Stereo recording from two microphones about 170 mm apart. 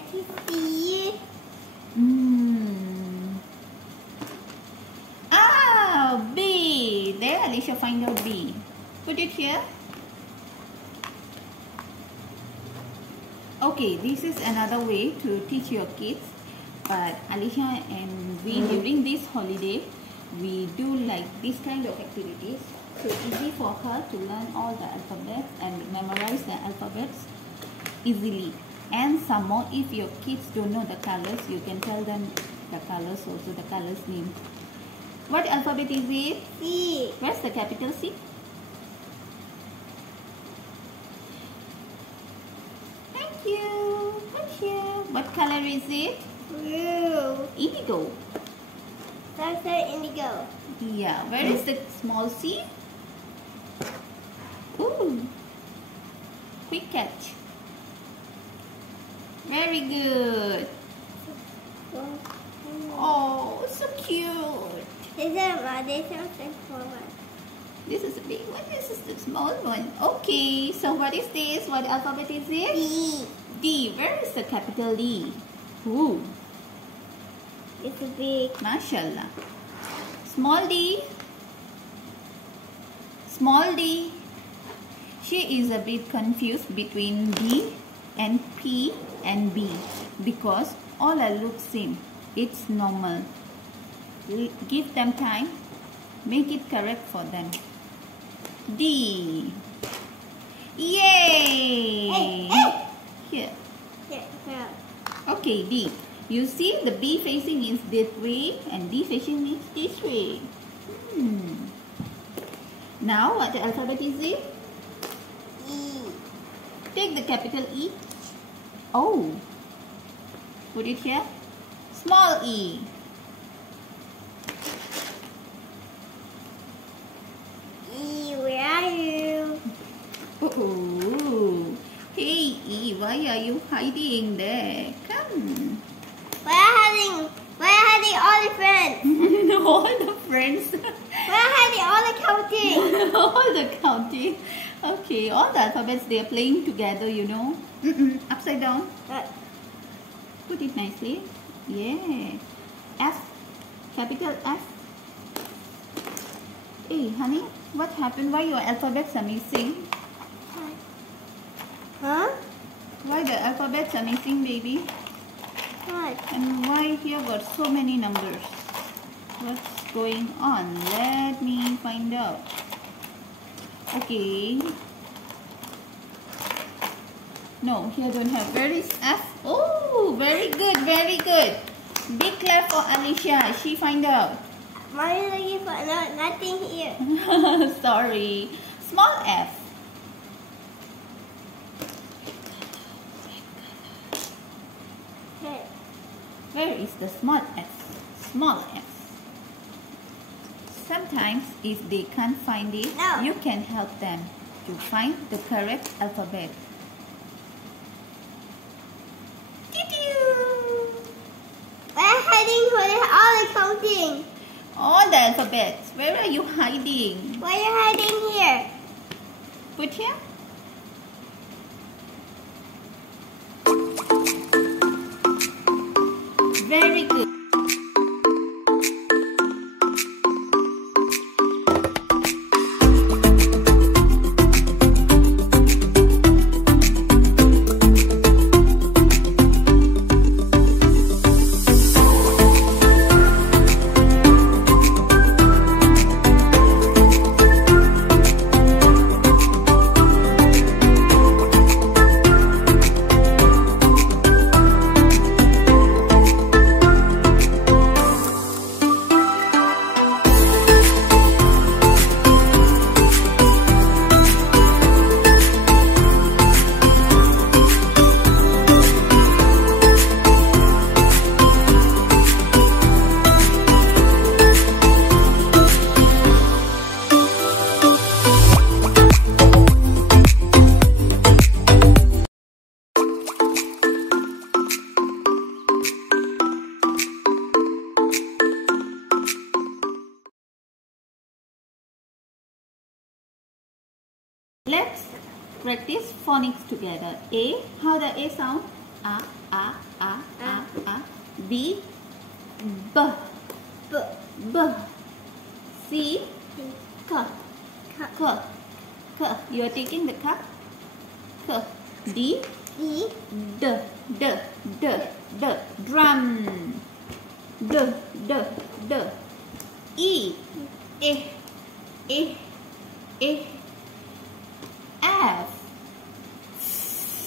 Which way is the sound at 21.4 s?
40° left (ahead or behind).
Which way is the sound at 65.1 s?
5° left (ahead or behind).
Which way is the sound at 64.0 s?
40° left (ahead or behind).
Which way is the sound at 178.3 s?
25° left (ahead or behind).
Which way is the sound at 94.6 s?
40° left (ahead or behind).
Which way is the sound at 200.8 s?
50° left (ahead or behind).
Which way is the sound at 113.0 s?
35° left (ahead or behind).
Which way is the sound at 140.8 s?
45° left (ahead or behind).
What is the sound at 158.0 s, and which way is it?
A woman's voice, 35° left (ahead or behind).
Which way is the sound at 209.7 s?
45° left (ahead or behind).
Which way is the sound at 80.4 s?
40° left (ahead or behind).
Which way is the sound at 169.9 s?
40° left (ahead or behind).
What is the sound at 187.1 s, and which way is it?
A woman's voice, 40° left (ahead or behind).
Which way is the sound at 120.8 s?
40° left (ahead or behind).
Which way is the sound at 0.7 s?
20° right (ahead or behind).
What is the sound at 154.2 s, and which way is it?
Speech, 25° left (ahead or behind).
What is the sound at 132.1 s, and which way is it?
A woman's voice, 45° left (ahead or behind).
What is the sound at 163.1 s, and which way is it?
Speech, 45° left (ahead or behind).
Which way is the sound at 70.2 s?
40° left (ahead or behind).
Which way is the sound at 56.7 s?
40° left (ahead or behind).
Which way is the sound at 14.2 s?
40° left (ahead or behind).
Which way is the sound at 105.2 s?
45° left (ahead or behind).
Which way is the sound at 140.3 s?
45° left (ahead or behind).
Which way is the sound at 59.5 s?
35° left (ahead or behind).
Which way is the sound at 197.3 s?
40° left (ahead or behind).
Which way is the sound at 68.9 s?
40° left (ahead or behind).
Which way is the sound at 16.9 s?
40° left (ahead or behind).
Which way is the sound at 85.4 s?
45° left (ahead or behind).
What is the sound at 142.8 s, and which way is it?
A woman's voice, 25° left (ahead or behind).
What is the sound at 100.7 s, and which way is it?
A child's voice, 45° left (ahead or behind).